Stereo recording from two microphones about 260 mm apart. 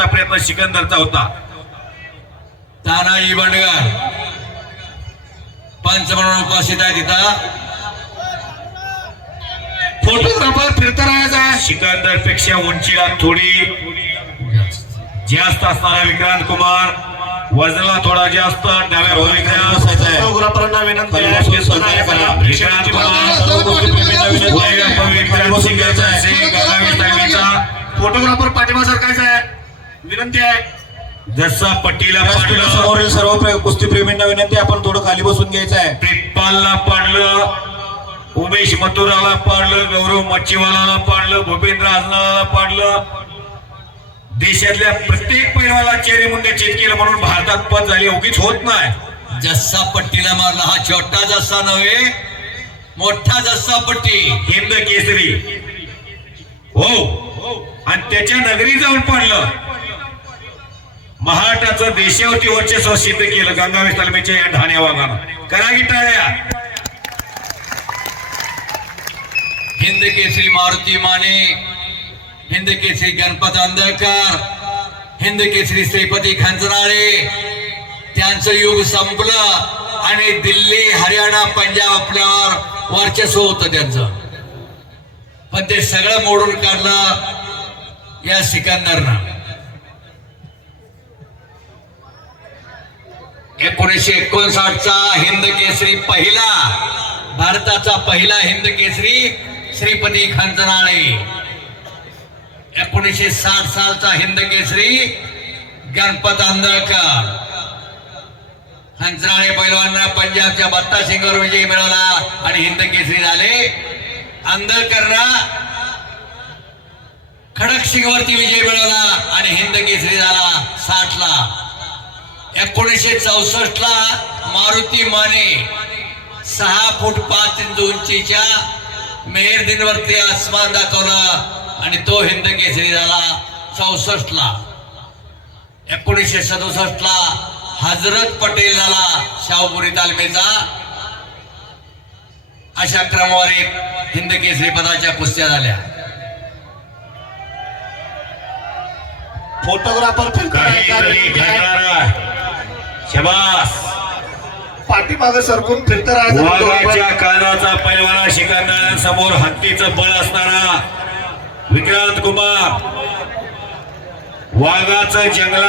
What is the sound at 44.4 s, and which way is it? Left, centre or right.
A man's voice, centre.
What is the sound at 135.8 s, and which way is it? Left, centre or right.
A man's voice, centre.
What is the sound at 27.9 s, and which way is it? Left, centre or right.
A man's voice, left.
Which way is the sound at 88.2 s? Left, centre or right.
Centre.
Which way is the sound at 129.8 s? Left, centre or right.
Centre.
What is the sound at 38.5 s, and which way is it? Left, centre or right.
A man's voice, left.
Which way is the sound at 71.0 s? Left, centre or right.
Centre.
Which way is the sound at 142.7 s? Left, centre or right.
Centre.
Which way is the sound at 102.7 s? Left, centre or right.
Left.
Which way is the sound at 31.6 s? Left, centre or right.
Centre.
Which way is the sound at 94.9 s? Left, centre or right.
Centre.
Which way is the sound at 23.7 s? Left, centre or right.
Left.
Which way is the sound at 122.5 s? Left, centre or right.
Centre.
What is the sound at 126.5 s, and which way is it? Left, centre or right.
A man's voice, centre.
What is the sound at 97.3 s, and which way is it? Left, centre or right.
A man's voice, left.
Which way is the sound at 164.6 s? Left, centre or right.
Centre.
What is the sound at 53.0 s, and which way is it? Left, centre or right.
A man's voice, centre.